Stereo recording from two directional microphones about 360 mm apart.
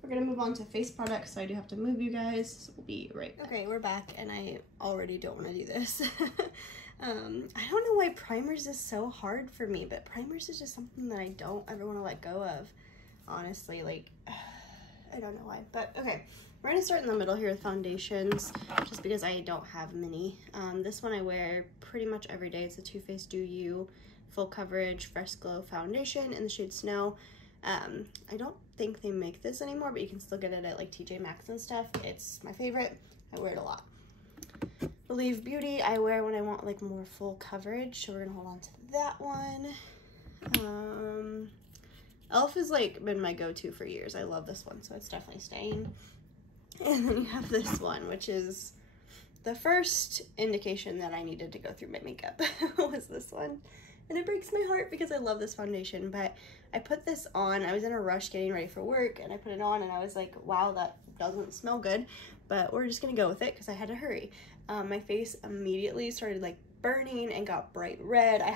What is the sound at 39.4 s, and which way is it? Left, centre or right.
Speech, right.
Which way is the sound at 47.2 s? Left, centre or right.
Centre.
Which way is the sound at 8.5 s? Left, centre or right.
Left.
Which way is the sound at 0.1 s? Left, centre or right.
Centre.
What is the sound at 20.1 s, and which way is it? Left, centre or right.
A woman's voice, left.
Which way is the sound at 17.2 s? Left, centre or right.
Centre.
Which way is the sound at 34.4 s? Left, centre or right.
Centre.